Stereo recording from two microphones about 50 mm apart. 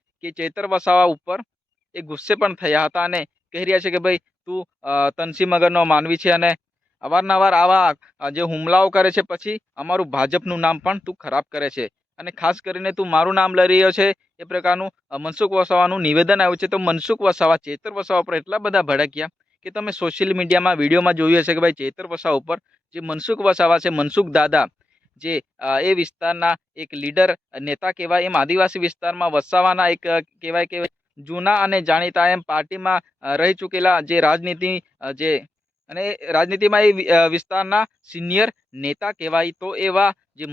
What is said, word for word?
કે ચૈતર વસાવા ઉપર એ ગુસ્સે પણ થયા હતા અને કહી રહ્યા છે કે ભાઈ તું તનસી મગરનો માનવી છે અને અવારનવાર આવા જે હુમલાઓ કરે છે પછી અમારું ભાજપનું નામ પણ તું ખરાબ કરે છે અને ખાસ કરીને તું મારું નામ લઈ રહ્યો છે એ પ્રકારનું મનસુખ વસાવાનું નિવેદન આવ્યું છે. તો મનસુખ વસાવા ચૈતર વસાવા પર એટલા બધા ભડક્યા કે તમે સોશિયલ મીડિયામાં વિડીયોમાં જોયું હશે કે ભાઈ ચૈતર વસાવા ઉપર જે મનસુખ વસાવા છે, મનસુખ દાદા જે એ વિસ્તારના એક લીડર નેતા કહેવાય, એમ આદિવાસી વિસ્તારમાં વસાવાના એક કહેવાય કે જૂના અને જાણીતા એમ પાર્ટીમાં રહી ચૂકેલા જે રાજનીતિ જે અને રાજનીતિમાં એ વિસ્તારના સિનિયર નેતા કહેવાય. તો એવા જે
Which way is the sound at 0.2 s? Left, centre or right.
Right.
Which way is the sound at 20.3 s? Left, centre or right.
Right.